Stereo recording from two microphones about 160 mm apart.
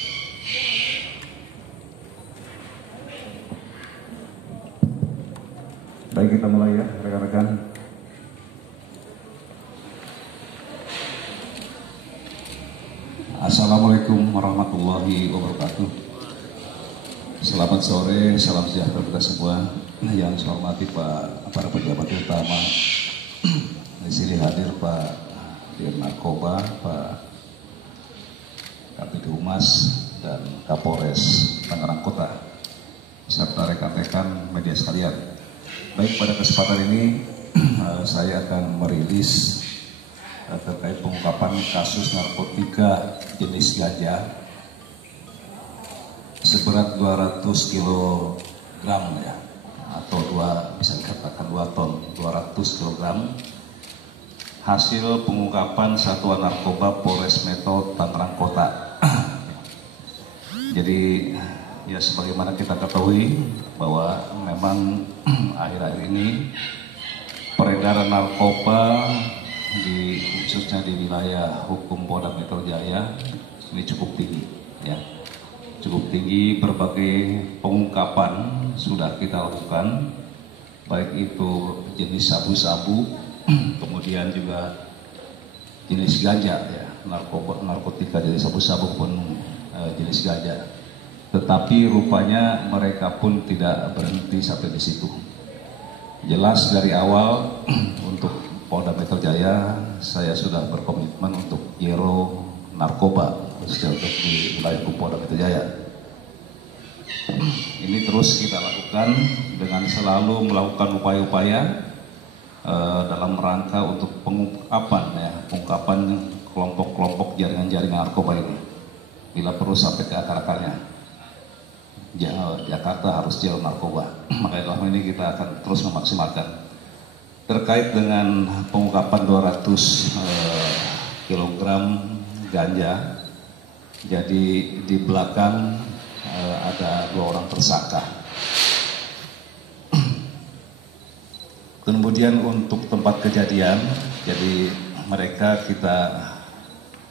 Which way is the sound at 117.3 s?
35° right (ahead or behind).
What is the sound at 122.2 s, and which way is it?
A man's voice, 35° right (ahead or behind).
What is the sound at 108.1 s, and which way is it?
A man's voice, 30° right (ahead or behind).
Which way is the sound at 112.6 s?
35° right (ahead or behind).